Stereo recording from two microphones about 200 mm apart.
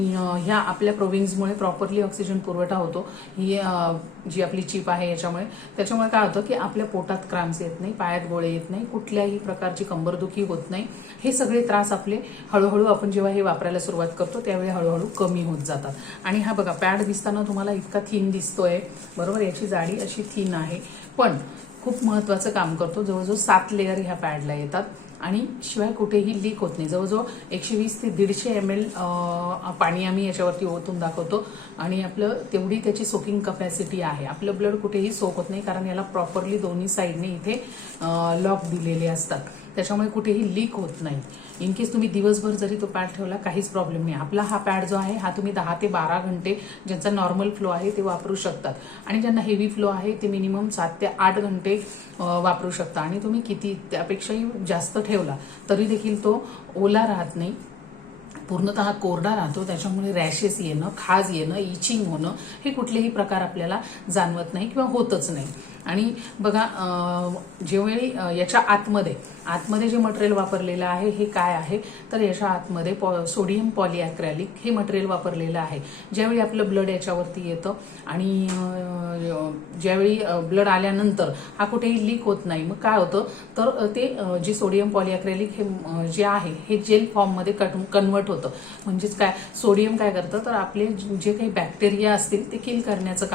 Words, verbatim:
ह्या आपल्या प्रोविंग्समुळे properly oxygen पुरवठा होतो. ही जी आपली चिप आहे याच्यामुळे त्याच्यामुळे काय होतं की आपल्या पोटात क्रॅम्प्स येत नाही, पायात गोळे येत नाही, कुठल्याही प्रकारची कंबरदुखी होत नाही. हे सगळे त्रास आपले हळूहळू आपण जेव्हा हे वापरायला सुरुवात करतो त्यावेळी हळूहळू कमी होत जातात. आणि हा बघा पॅड दिसताना तुम्हाला इतका थिन दिसतोय बरोबर, याची जाडी अशी थिन आहे पण खूप महत्वाचं काम करतो. जवळजवळ सात लेअर ह्या पॅडला येतात आणि शिवाय कुठेही लीक होत नाही. जवळजवळ एकशे वीस ते दीडशे एम एल पाणी आम्ही याच्यावरती ओतून दाखवतो आणि आपलं तेवढी त्याची सोकिंग कपॅसिटी आहे. आपलं ब्लड कुठेही सोक होत नाही कारण याला प्रॉपरली दोन्ही साईडने इथे लॉक दिलेले असतात, त्याच्यामुळे कुठेही लीक होत नाही. इन केस तुम्ही दिवसभर जरी तो पॅड ठेवला काहीच प्रॉब्लेम नाही. आपला हा पॅड जो आहे हा तुम्ही दहा ते बारा घंटे ज्यांचा नॉर्मल फ्लो आहे ते वापरू शकतात आणि ज्यांना हेवी फ्लो आहे ते मिनिमम सात ते आठ घंटे वापरू शकता. आणि तुम्ही किती त्यापेक्षाही जास्त ठेवला तरी देखील तो ओला राहत नाही, पूर्णतः कोरडा राहतो. त्याच्यामुळे रॅशेस येणं, खाज येणं, इचिंग होणं हे कुठलेही प्रकार आपल्याला जाणवत नाही किंवा होतच नाही. आणि बघा ज्यावेळी याच्या आतमध्ये आतमध्ये जे मटेरियल वापरलेलं आहे हे काय आहे तर याच्या आतमध्ये सोडियम पॉलिॲक्रेलिक हे मटेरियल वापरलेलं आहे. ज्यावेळी आपलं ब्लड याच्यावरती येतं आणि ज्यावेळी ब्लड आल्यानंतर हा कुठेही लीक होत नाही. मग काय होतं तर ते जे सोडियम पॉलिॲक्रेलिक हे जे आहे हे जेल फॉर्ममध्ये कन्वर्ट होतं. म्हणजेच काय सोडियम काय करतं तर आपले जे काही बॅक्टेरिया असतील ते किल करण्याचं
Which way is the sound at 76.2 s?
5° right (ahead or behind).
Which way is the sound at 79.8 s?
5° right (ahead or behind).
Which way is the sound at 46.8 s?
5° right (ahead or behind).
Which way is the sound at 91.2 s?
5° right (ahead or behind).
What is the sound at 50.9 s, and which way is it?
A woman's voice, 5° right (ahead or behind).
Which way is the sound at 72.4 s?
10° right (ahead or behind).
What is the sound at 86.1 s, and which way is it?
A woman's voice, 5° right (ahead or behind).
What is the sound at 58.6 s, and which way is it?
A woman's voice, 10° right (ahead or behind).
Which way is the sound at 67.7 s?
5° right (ahead or behind).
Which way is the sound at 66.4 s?
5° right (ahead or behind).